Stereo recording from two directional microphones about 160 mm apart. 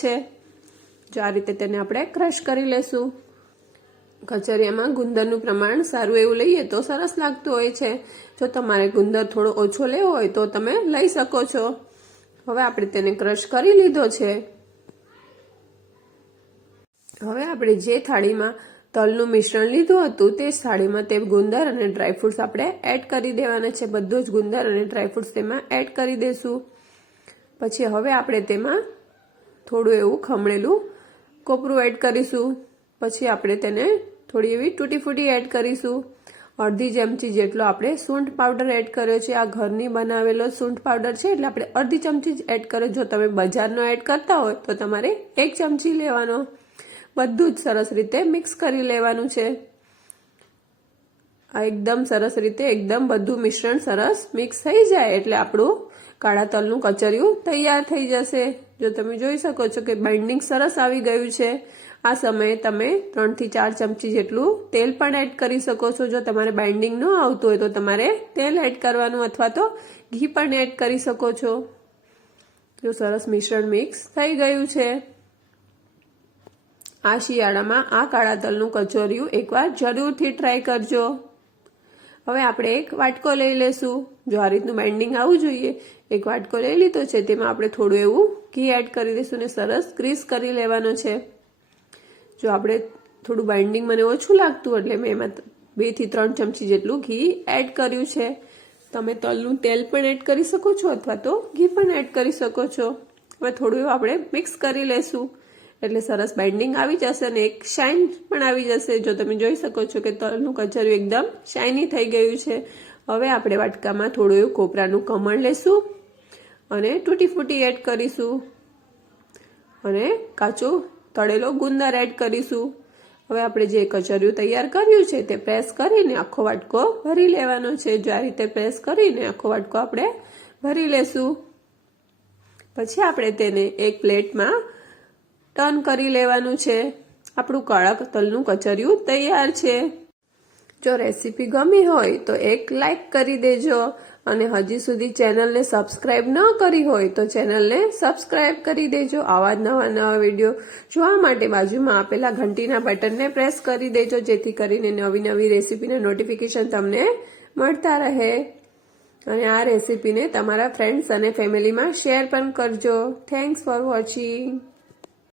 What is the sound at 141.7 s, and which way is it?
A woman's voice, 20° right (ahead or behind).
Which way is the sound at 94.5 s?
20° right (ahead or behind).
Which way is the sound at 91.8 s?
20° right (ahead or behind).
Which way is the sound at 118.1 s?
15° right (ahead or behind).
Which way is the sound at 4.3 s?
20° right (ahead or behind).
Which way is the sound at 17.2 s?
20° right (ahead or behind).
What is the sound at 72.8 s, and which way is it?
Speech, 20° right (ahead or behind).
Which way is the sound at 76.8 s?
25° right (ahead or behind).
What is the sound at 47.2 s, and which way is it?
A woman's voice, 20° right (ahead or behind).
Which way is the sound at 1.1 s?
15° right (ahead or behind).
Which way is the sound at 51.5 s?
20° right (ahead or behind).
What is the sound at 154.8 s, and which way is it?
A woman's voice, 25° right (ahead or behind).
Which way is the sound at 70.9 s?
20° right (ahead or behind).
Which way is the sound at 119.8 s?
20° right (ahead or behind).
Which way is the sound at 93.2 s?
20° right (ahead or behind).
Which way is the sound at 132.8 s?
20° right (ahead or behind).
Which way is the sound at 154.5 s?
35° right (ahead or behind).